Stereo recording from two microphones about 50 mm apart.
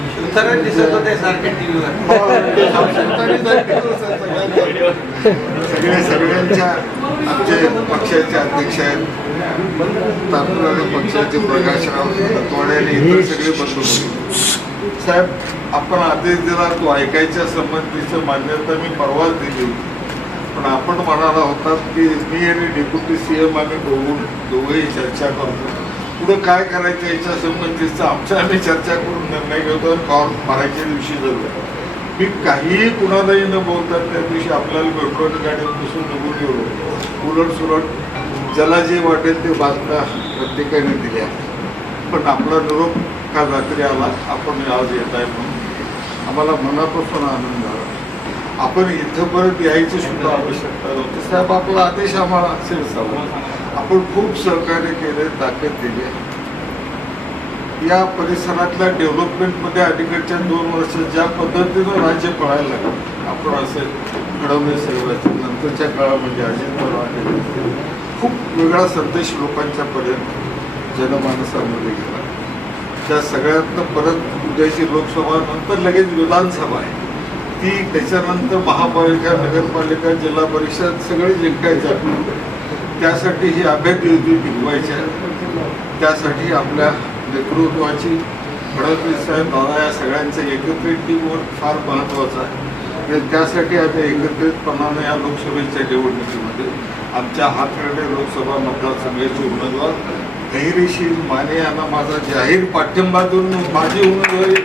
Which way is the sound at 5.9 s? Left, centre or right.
Centre.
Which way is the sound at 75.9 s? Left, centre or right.
Centre.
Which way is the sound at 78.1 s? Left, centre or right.
Centre.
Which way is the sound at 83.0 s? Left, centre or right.
Centre.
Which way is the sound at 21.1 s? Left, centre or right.
Centre.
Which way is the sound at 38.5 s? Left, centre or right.
Centre.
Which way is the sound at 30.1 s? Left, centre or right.
Centre.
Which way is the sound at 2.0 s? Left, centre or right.
Left.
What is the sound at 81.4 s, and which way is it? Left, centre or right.
Speech, centre.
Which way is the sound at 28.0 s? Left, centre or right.
Centre.